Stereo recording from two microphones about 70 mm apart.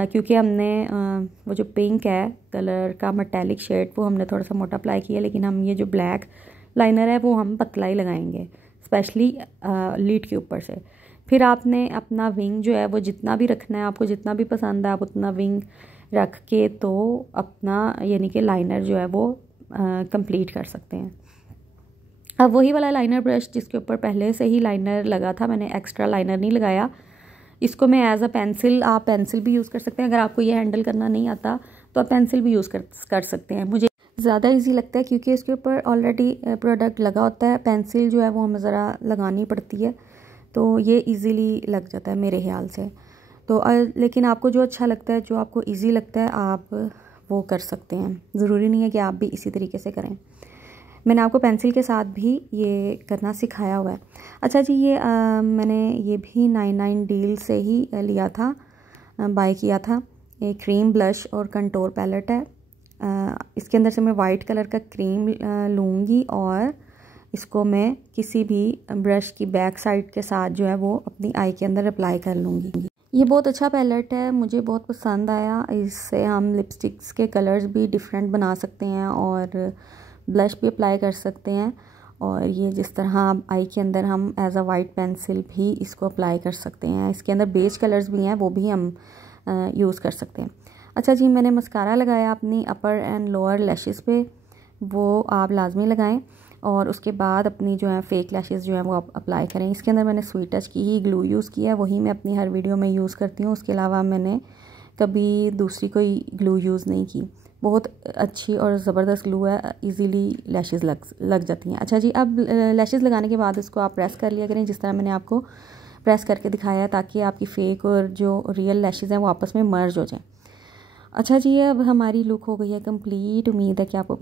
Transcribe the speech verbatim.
क्योंकि हमने वो जो पिंक है कलर का मेटालिक शेड वो हमने थोड़ा सा मोटा अप्लाई किया, लेकिन हम ये जो ब्लैक लाइनर है वो हम पतला ही लगाएंगे, स्पेशली लीड के ऊपर से। फिर आपने अपना विंग जो है वो जितना भी रखना है, आपको जितना भी पसंद है आप उतना विंग रख के तो अपना यानी कि लाइनर जो है वो कंप्लीट कर सकते हैं। अब वही वाला लाइनर ब्रश जिसके ऊपर पहले से ही लाइनर लगा था, मैंने एक्स्ट्रा लाइनर नहीं लगाया, इसको मैं एज अ पेंसिल, आप पेंसिल भी यूज़ कर सकते हैं, अगर आपको ये हैंडल करना नहीं आता तो आप पेंसिल भी यूज़ कर कर सकते हैं। मुझे ज़्यादा इजी लगता है क्योंकि इसके ऊपर ऑलरेडी प्रोडक्ट लगा होता है, पेंसिल जो है वो हमें ज़रा लगानी पड़ती है, तो ये इजीली लग जाता है मेरे ख्याल से। तो लेकिन आपको जो अच्छा लगता है, जो आपको इजी लगता है आप वो कर सकते हैं, ज़रूरी नहीं है कि आप भी इसी तरीके से करें। मैंने आपको पेंसिल के साथ भी ये करना सिखाया हुआ है। अच्छा जी, ये आ, मैंने ये भी नाइन नाइन डील से ही लिया था, बाय किया था। ये क्रीम ब्लश और कंटोर पैलेट है, आ, इसके अंदर से मैं वाइट कलर का क्रीम लूँगी और इसको मैं किसी भी ब्रश की बैक साइड के साथ जो है वो अपनी आई के अंदर अप्लाई कर लूँगी। ये बहुत अच्छा पैलेट है, मुझे बहुत पसंद आया। इससे हम लिपस्टिक्स के कलर्स भी डिफरेंट बना सकते हैं और ब्लश भी अप्लाई कर सकते हैं, और ये जिस तरह आई के अंदर हम एज अ वाइट पेंसिल भी इसको अप्लाई कर सकते हैं। इसके अंदर बेज कलर्स भी हैं, वो भी हम यूज़ कर सकते हैं। अच्छा जी, मैंने मस्कारा लगाया अपनी अपर एंड लोअर लैशेस पे, वो आप लाजमी लगाएं, और उसके बाद अपनी जो है फेक लैशेस जो है वो आप अप्लाई करें। इसके अंदर मैंने स्वीट टच की ही ग्लू यूज़ किया है, वही मैं अपनी हर वीडियो में यूज़ करती हूँ, उसके अलावा मैंने कभी दूसरी कोई ग्लू यूज़ नहीं की। बहुत अच्छी और ज़बरदस्त ग्लू है, इजीली लैशेस लग लग जाती हैं। अच्छा जी, अब लैशेस लगाने के बाद इसको आप प्रेस कर लिया करें, जिस तरह मैंने आपको प्रेस करके दिखाया है, ताकि आपकी फ़ेक और जो रियल लैशेस हैं वो आपस में मर्ज हो जाएं। अच्छा जी, अब हमारी लुक हो गई है कंप्लीट। उम्मीद है कि आपको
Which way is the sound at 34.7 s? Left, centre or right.
Right.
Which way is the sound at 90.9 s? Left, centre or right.
Right.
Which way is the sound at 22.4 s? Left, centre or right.
Centre.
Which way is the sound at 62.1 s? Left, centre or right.
Right.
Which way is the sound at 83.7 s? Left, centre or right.
Right.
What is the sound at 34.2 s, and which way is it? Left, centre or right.
A woman's voice, right.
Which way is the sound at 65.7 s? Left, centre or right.
Right.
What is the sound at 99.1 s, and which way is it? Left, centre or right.
Speech, right.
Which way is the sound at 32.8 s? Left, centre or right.
Right.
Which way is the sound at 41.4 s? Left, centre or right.
Right.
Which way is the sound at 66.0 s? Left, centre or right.
Right.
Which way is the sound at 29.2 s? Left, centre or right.
Right.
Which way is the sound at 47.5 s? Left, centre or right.
Right.